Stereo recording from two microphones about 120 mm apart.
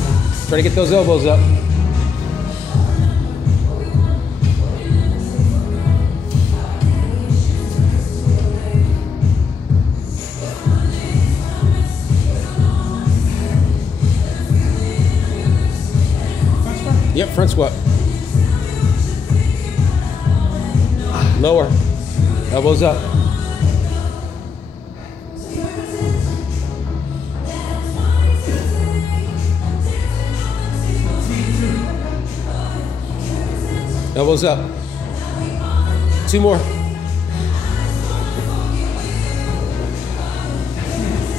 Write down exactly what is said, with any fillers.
Try to get those elbows up. Yep, front squat. Lower. Elbows up. Elbows up. Two more.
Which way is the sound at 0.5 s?
20° left (ahead or behind).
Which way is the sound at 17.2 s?
35° left (ahead or behind).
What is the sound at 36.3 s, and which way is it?
Speech, 30° left (ahead or behind).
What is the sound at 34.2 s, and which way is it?
A man's voice, 25° left (ahead or behind).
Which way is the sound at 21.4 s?
30° left (ahead or behind).